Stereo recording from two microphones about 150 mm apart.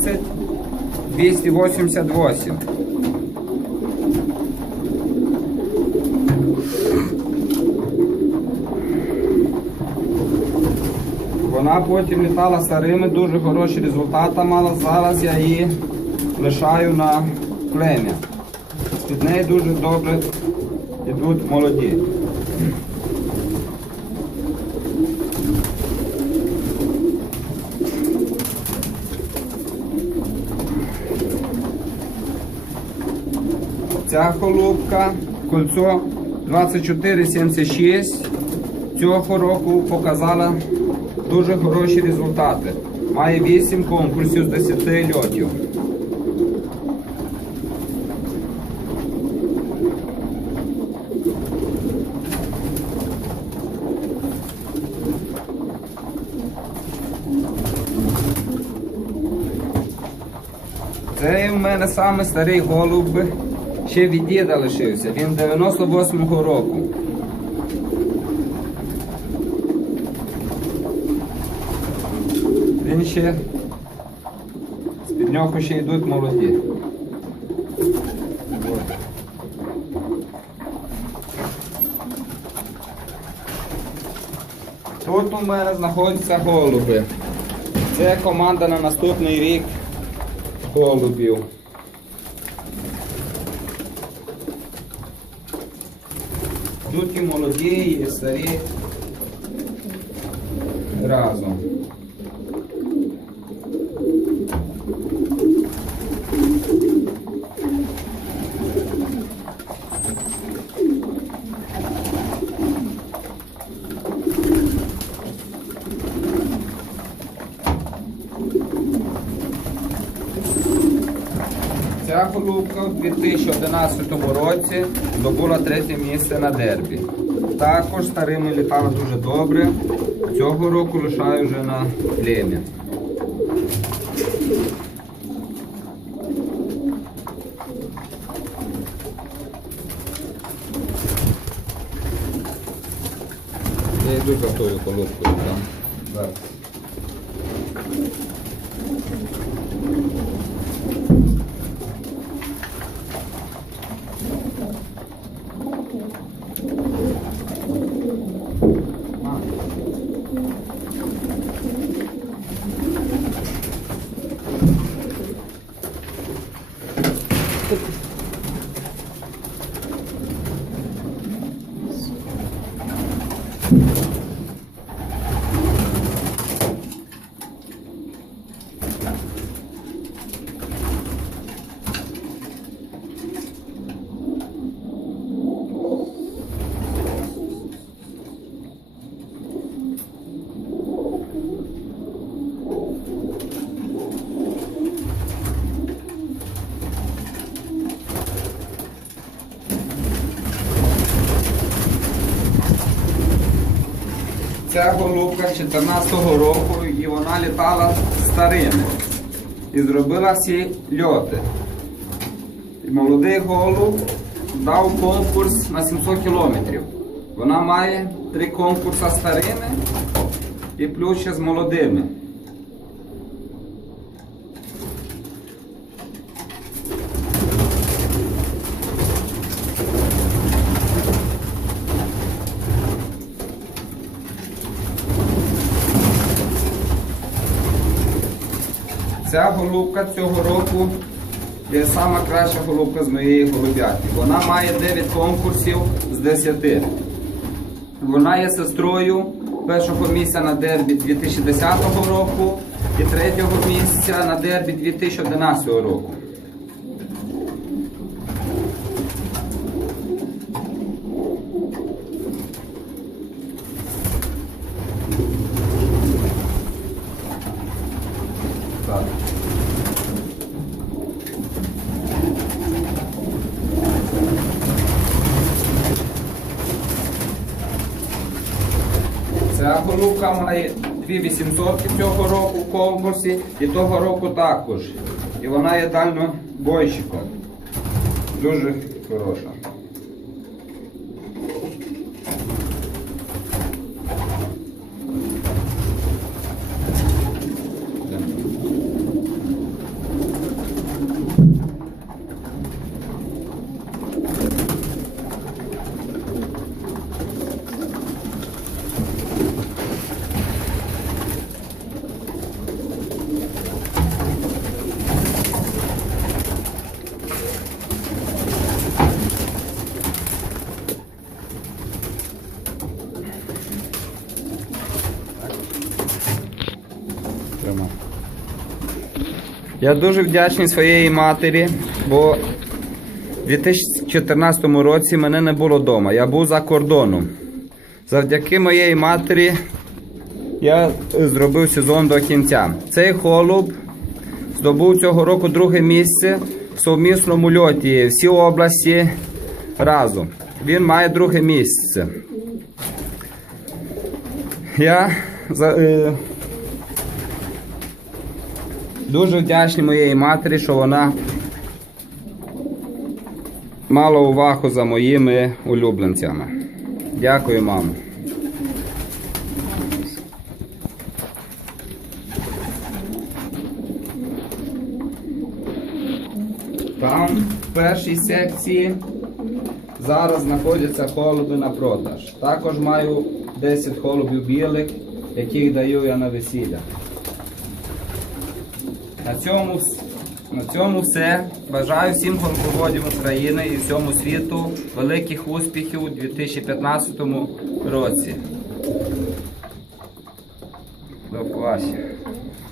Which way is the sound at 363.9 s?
10° right (ahead or behind).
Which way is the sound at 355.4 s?
15° right (ahead or behind).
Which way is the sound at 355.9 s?
30° right (ahead or behind).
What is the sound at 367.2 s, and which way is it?
Speech, 15° right (ahead or behind).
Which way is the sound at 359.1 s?
30° right (ahead or behind).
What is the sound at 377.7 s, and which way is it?
Speech, 80° left.